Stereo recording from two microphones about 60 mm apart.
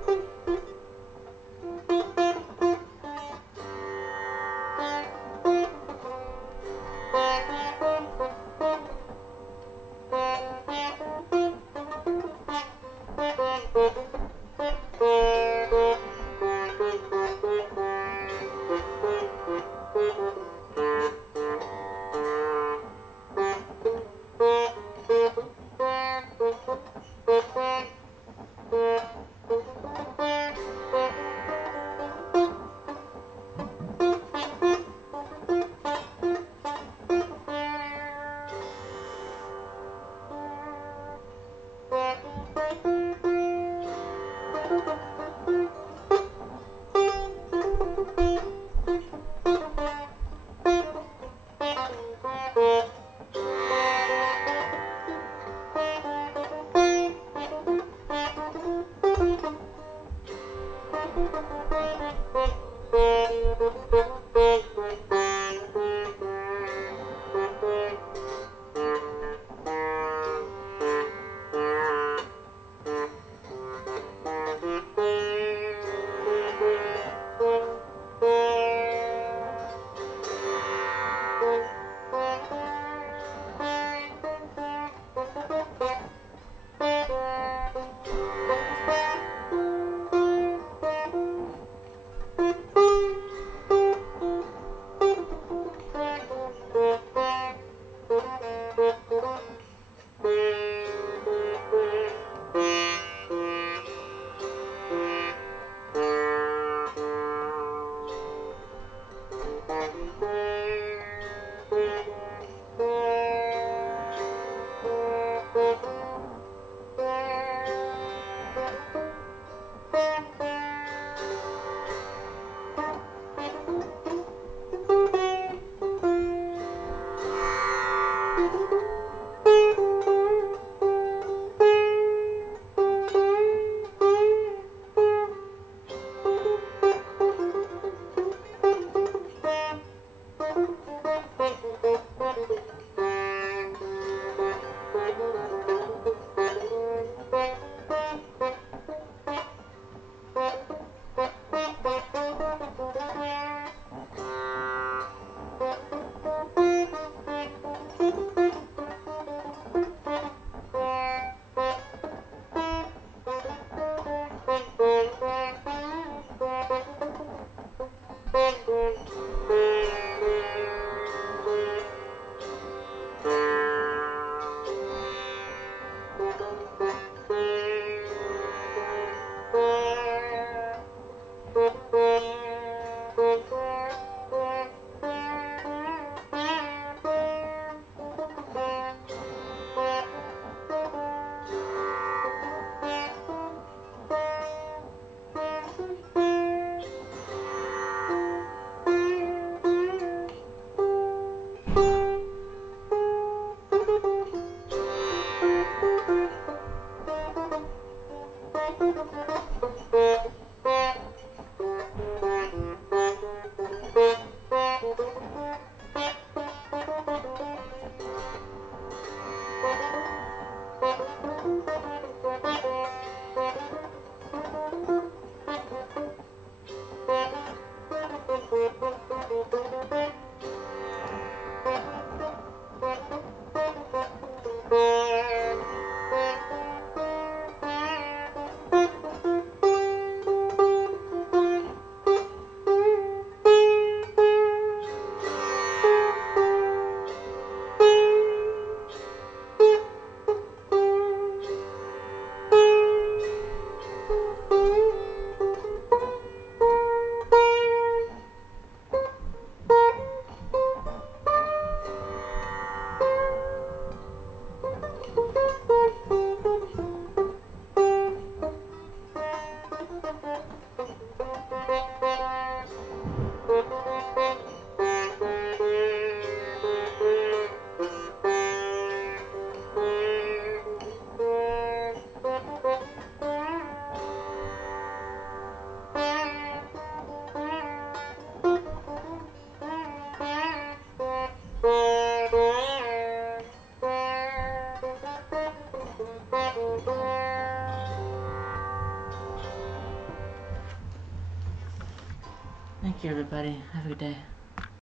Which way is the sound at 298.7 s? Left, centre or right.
Right.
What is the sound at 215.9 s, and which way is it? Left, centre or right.
Music, centre.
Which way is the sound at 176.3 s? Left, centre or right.
Centre.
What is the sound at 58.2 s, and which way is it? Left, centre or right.
Sitar, centre.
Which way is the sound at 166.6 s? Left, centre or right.
Centre.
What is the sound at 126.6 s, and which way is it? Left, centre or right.
Sitar, right.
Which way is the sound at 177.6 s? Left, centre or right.
Right.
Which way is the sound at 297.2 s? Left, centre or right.
Right.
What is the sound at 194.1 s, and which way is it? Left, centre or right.
Music, right.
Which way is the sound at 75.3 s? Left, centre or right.
Right.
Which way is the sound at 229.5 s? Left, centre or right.
Centre.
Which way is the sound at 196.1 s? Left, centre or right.
Centre.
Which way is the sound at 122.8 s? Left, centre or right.
Centre.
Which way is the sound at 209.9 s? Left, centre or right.
Right.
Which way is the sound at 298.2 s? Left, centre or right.
Centre.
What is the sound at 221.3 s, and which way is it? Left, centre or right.
Music, centre.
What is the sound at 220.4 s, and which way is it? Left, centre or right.
Music, right.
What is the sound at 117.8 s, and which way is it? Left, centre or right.
Music, centre.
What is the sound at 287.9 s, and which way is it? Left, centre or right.
Music, centre.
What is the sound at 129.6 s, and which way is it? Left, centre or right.
Music, centre.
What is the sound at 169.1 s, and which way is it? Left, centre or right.
Music, right.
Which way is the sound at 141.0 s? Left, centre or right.
Centre.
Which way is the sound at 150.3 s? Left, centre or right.
Centre.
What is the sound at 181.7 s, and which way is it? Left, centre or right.
Music, centre.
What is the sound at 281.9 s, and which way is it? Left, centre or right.
Music, centre.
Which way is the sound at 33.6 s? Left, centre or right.
Centre.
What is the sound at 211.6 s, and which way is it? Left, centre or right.
Music, centre.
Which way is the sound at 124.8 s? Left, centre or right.
Right.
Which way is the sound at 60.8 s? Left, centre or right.
Centre.